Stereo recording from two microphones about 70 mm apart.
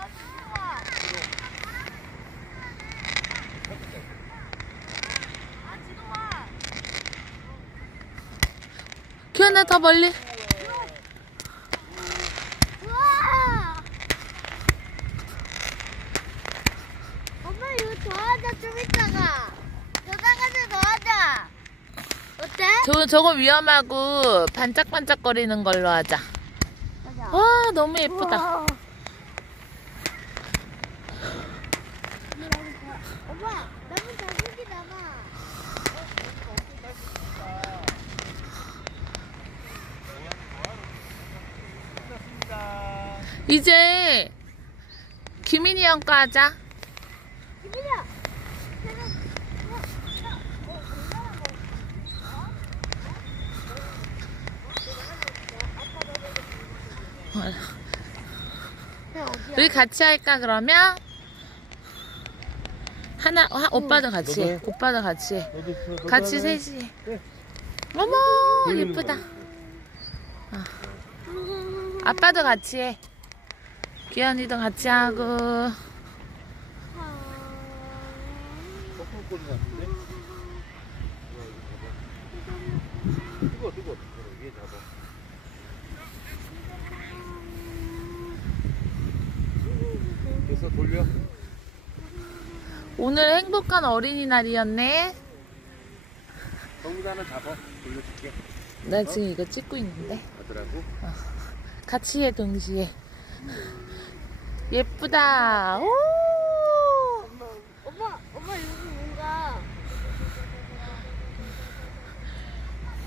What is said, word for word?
규현아 더 멀리. 엄마 이거 더 하자. 좀 이따가 저장하자. 더 하자. 어때? 저, 저거 위험하고 반짝반짝거리는 걸로 하자. 맞아. 와 너무 예쁘다. 우와. 엄마 나무 자국이 남아. 이제 규민이 형 거 하자. 규민이 형. 우리 같이 할까 그러면? 하나 어, 오빠도 같이 해. 오빠도 같이 해. 같이 셋이 해. 어머 예쁘다. 어. 아빠도 같이 해. 규현이도 같이 하고. 됐어 돌려. 오늘 행복한 어린이날이었네. 정민아 하나 잡아. 돌려줄게. 나 지금 이거 찍고 있는데. 하더라고. 어. 같이 해 동시에. 예쁘다. 오. 엄마, 엄마, 엄마 여기 뭔가.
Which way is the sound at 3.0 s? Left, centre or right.
Left.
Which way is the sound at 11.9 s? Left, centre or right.
Right.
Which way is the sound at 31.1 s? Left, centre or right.
Left.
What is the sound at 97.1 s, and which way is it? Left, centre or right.
Speech, left.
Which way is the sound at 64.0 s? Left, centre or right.
Left.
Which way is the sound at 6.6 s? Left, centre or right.
Left.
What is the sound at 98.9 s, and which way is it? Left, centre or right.
Speech, left.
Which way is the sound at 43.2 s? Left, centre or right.
Left.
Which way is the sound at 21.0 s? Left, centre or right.
Left.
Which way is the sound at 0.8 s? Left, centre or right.
Left.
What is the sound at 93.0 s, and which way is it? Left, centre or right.
Speech, left.